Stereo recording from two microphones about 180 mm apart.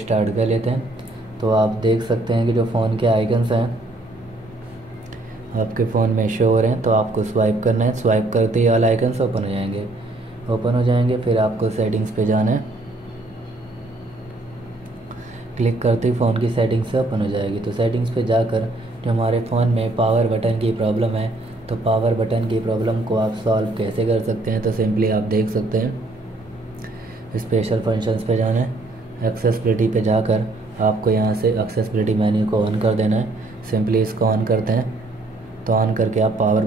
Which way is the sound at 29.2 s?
55° right (ahead or behind).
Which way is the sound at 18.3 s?
30° right (ahead or behind).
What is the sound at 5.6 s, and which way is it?
Speech, 50° right (ahead or behind).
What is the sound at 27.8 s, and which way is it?
Speech, 25° right (ahead or behind).